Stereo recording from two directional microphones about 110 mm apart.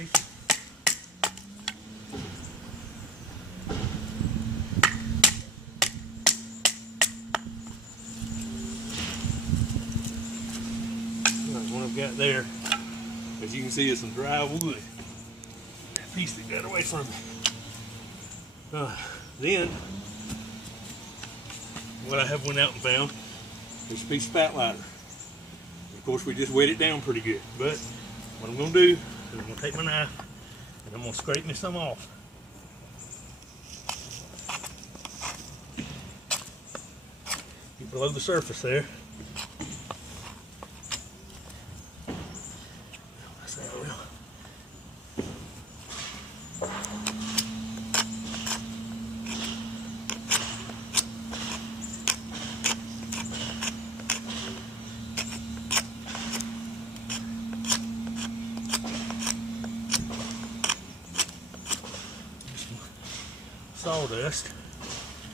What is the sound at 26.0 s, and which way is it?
Speech, 30° left (ahead or behind).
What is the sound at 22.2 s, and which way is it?
Speech, centre (ahead or behind).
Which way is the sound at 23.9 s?
35° left (ahead or behind).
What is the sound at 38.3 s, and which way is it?
Speech, centre (ahead or behind).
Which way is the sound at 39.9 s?
Centre (ahead or behind).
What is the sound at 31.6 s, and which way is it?
Speech, 5° left (ahead or behind).